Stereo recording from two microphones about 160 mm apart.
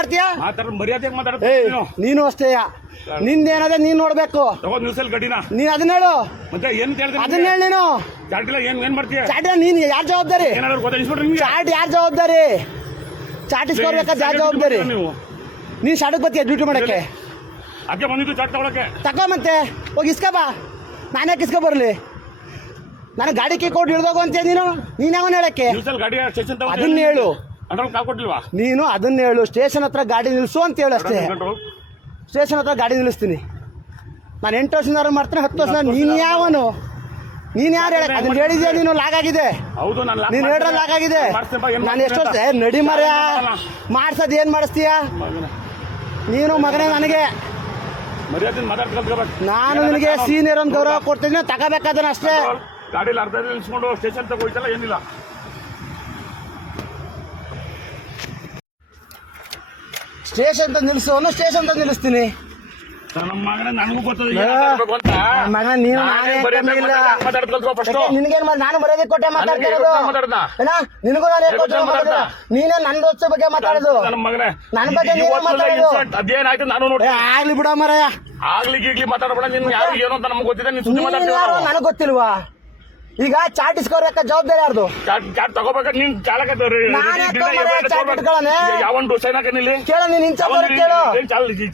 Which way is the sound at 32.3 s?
40° right (ahead or behind).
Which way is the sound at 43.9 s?
50° right (ahead or behind).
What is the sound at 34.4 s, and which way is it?
A man's voice, 50° right (ahead or behind).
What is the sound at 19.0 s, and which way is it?
A man's voice, 50° right (ahead or behind).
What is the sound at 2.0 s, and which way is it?
A man's voice, 45° right (ahead or behind).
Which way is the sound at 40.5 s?
50° right (ahead or behind).